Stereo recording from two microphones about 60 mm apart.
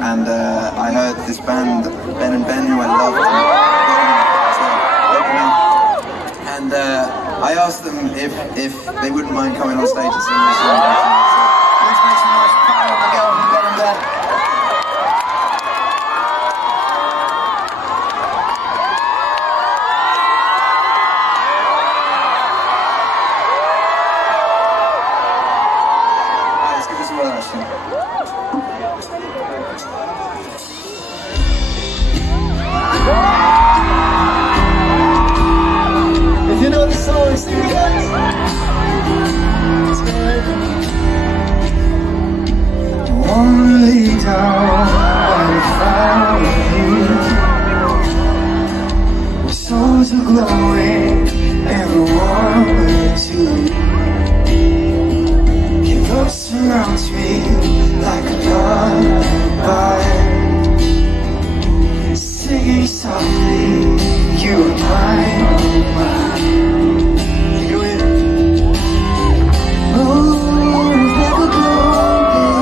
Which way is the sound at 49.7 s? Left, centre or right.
Centre.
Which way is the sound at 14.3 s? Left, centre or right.
Centre.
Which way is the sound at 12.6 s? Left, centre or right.
Centre.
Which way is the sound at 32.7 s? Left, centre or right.
Centre.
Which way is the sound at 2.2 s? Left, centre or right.
Centre.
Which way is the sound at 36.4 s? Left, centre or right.
Centre.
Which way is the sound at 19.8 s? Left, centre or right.
Centre.